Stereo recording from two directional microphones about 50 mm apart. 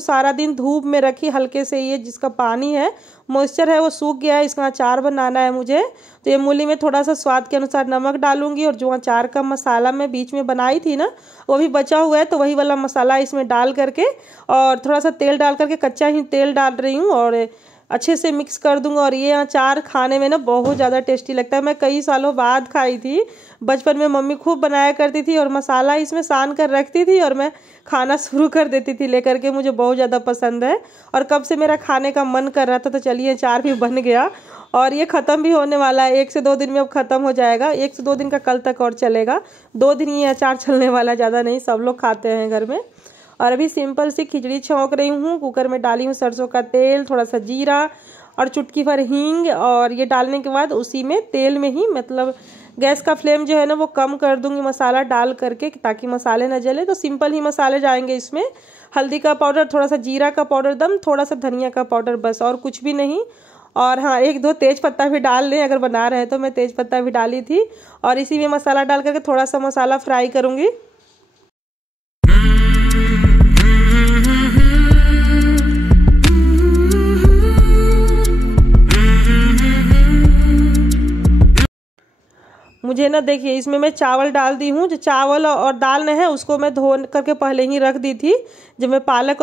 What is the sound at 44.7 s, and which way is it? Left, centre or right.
A woman's voice, right.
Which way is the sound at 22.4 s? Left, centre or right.
Centre.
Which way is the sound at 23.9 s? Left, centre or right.
Centre.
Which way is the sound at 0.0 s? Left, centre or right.
Right.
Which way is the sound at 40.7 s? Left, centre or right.
Right.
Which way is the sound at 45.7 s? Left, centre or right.
Right.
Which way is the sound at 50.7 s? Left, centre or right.
Right.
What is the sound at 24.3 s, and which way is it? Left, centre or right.
Speech, centre.